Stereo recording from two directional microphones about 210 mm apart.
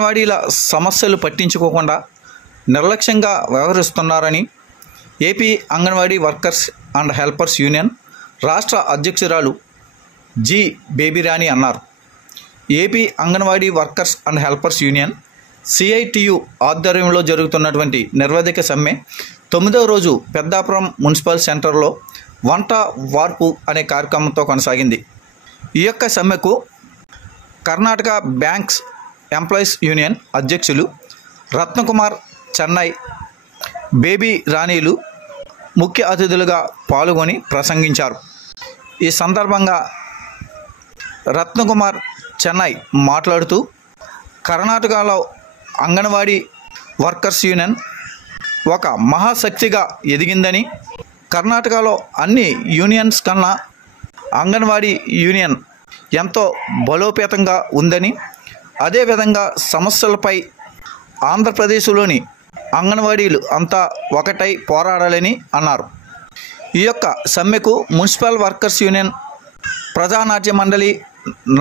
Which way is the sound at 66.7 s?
30° right (ahead or behind).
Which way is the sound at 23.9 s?
25° right (ahead or behind).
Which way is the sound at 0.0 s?
35° right (ahead or behind).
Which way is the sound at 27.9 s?
35° right (ahead or behind).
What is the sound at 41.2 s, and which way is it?
Speech, 25° right (ahead or behind).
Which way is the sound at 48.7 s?
35° right (ahead or behind).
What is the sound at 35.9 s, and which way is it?
Speech, 30° right (ahead or behind).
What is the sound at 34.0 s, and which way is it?
Speech, 35° right (ahead or behind).